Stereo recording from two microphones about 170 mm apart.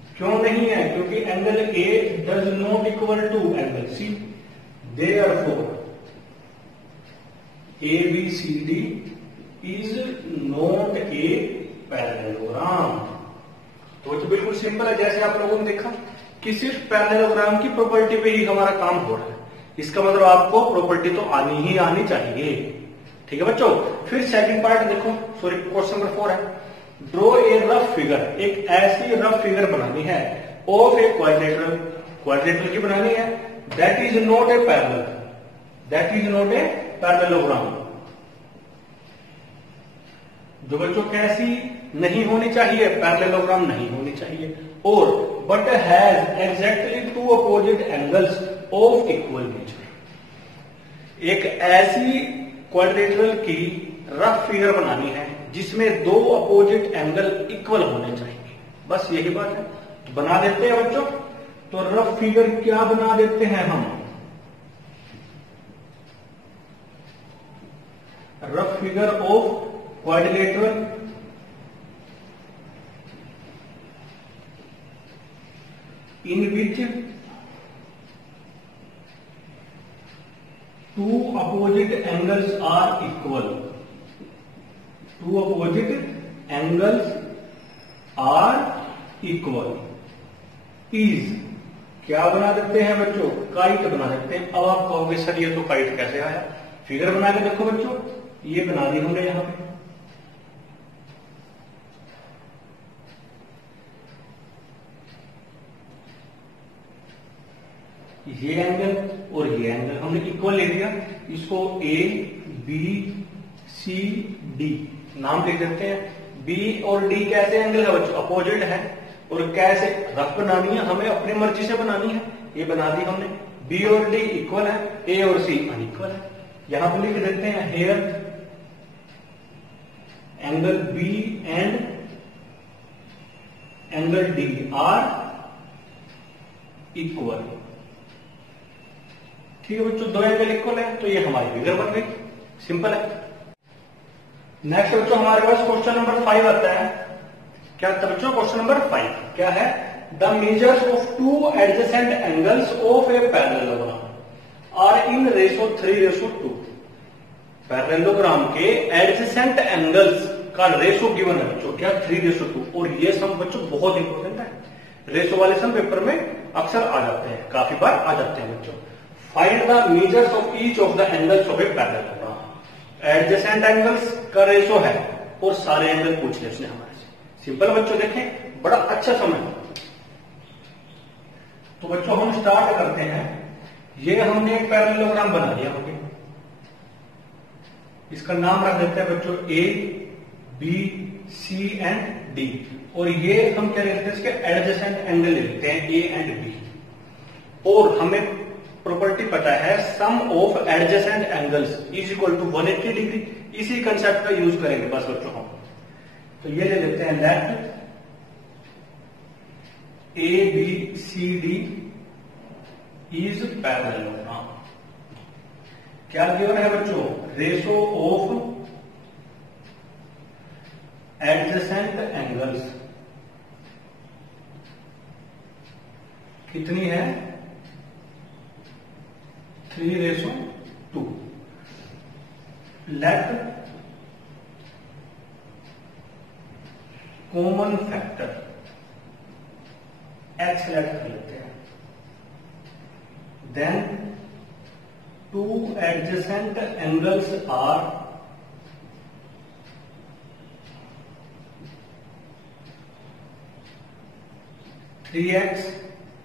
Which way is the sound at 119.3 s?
Centre (ahead or behind).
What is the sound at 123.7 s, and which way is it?
A man's voice, 20° right (ahead or behind).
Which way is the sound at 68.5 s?
Centre (ahead or behind).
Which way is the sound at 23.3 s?
Centre (ahead or behind).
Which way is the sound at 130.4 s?
Centre (ahead or behind).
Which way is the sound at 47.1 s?
Centre (ahead or behind).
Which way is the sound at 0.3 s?
Centre (ahead or behind).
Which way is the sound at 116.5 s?
Centre (ahead or behind).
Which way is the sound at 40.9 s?
Centre (ahead or behind).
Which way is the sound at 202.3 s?
Centre (ahead or behind).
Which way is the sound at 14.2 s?
Centre (ahead or behind).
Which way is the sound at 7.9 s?
Centre (ahead or behind).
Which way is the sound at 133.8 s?
Centre (ahead or behind).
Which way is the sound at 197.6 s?
Centre (ahead or behind).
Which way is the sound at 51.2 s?
Centre (ahead or behind).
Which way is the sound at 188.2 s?
Centre (ahead or behind).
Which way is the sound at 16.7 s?
Centre (ahead or behind).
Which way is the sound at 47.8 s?
Centre (ahead or behind).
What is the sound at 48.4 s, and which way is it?
Speech, centre (ahead or behind).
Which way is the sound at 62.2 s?
Centre (ahead or behind).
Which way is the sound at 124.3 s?
Centre (ahead or behind).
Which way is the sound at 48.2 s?
20° right (ahead or behind).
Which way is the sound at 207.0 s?
15° left (ahead or behind).